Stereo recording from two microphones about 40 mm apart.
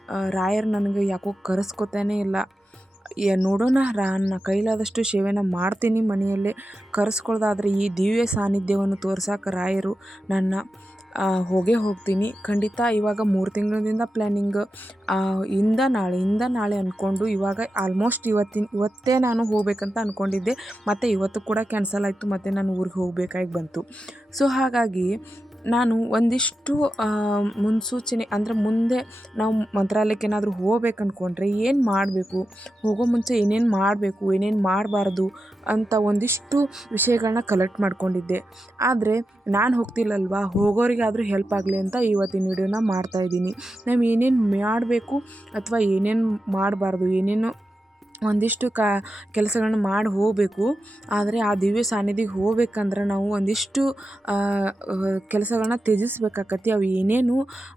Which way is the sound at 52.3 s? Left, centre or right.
Centre.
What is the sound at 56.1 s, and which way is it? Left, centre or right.
Speech, right.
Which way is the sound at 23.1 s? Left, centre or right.
Centre.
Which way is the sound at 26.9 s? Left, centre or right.
Centre.